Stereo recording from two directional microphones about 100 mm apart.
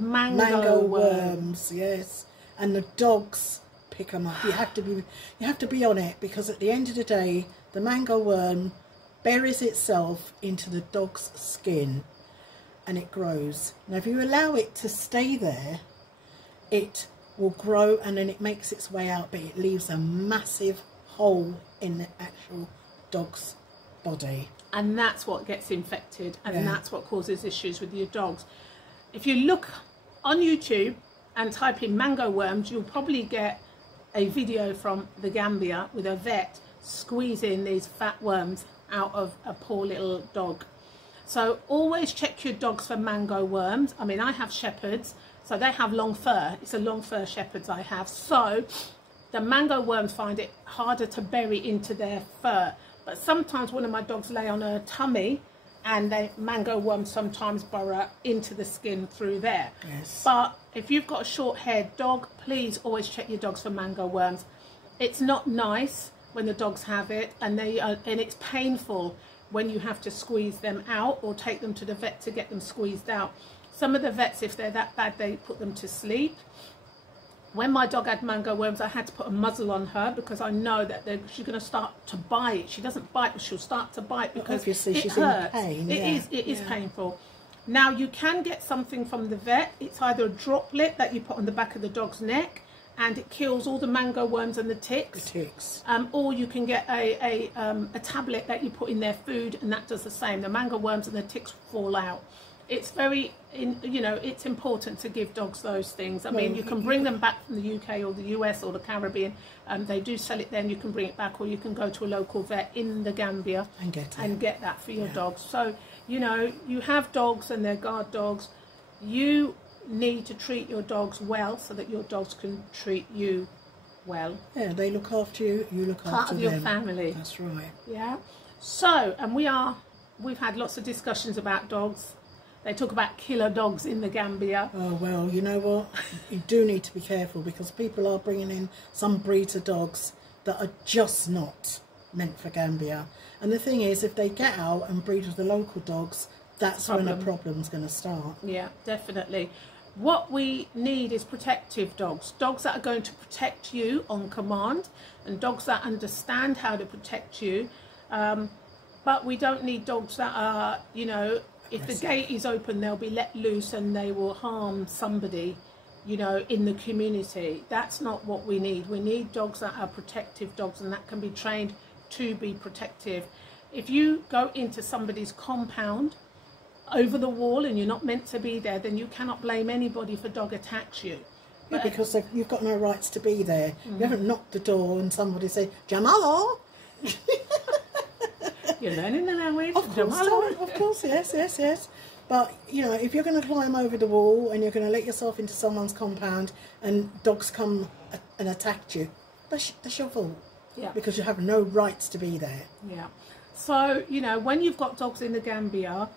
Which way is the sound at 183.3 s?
55° right (ahead or behind).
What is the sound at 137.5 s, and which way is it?
Speech, 50° right (ahead or behind).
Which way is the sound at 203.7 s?
10° left (ahead or behind).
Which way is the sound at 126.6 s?
10° left (ahead or behind).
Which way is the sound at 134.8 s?
55° right (ahead or behind).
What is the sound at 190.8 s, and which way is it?
A woman's voice, 45° right (ahead or behind).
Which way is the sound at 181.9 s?
50° right (ahead or behind).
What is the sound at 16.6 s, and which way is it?
Speech, 55° right (ahead or behind).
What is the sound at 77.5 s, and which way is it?
Speech, 10° left (ahead or behind).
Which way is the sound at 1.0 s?
55° right (ahead or behind).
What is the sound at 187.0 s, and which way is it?
Laughter, 45° right (ahead or behind).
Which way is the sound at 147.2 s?
50° right (ahead or behind).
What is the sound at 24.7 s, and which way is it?
A woman's voice, 10° left (ahead or behind).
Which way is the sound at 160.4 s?
10° left (ahead or behind).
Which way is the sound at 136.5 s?
65° right (ahead or behind).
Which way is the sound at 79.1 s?
5° left (ahead or behind).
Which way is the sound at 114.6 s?
15° left (ahead or behind).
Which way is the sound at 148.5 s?
10° left (ahead or behind).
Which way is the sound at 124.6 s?
55° right (ahead or behind).